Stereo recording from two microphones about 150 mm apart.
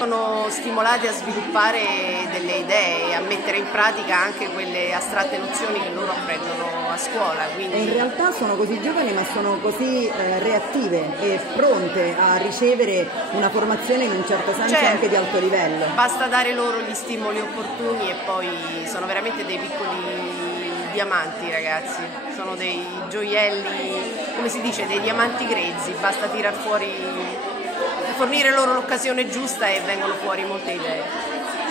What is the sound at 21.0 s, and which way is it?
A woman's voice, 5° left (ahead or behind).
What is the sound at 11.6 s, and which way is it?
Speech, 70° right (ahead or behind).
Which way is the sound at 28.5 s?
Centre (ahead or behind).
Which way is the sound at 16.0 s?
10° left (ahead or behind).